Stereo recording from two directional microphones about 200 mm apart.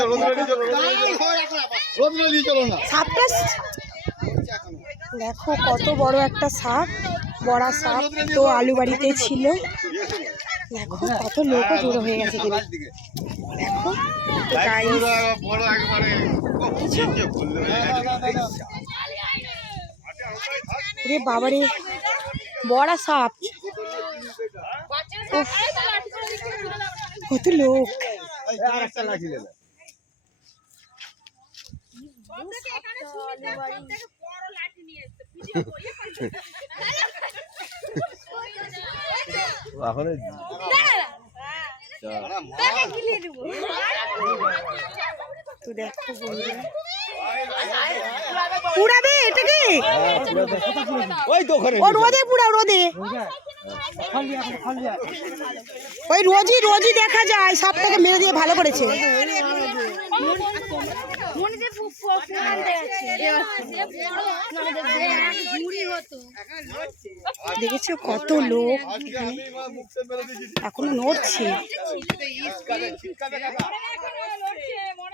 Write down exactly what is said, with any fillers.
সাপটা দেখো কত বড় একটা সাপ, বড়া সাপ তো আলু বাড়িতে ছিল। দেখো কত লোকও জড়ো হয়ে গেছে কিনা দেখো। রে বাবারে বড়া সাপ, কত লোক। তো দেখো পুরাবে এটাকে, ওই তো ওখানে ও রোদে পুরা রোদে, ওই রোজই রোজই দেখা যায় সাপটাকে মেরে দিয়ে ভালো করেছে। দেখেছো কত লোক এখনো নড়ছে।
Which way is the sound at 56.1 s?
20° right (ahead or behind).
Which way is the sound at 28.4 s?
55° left (ahead or behind).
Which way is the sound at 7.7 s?
55° right (ahead or behind).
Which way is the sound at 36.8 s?
35° right (ahead or behind).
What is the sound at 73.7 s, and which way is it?
Speech, 40° left (ahead or behind).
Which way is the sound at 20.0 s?
50° right (ahead or behind).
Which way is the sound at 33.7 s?
55° right (ahead or behind).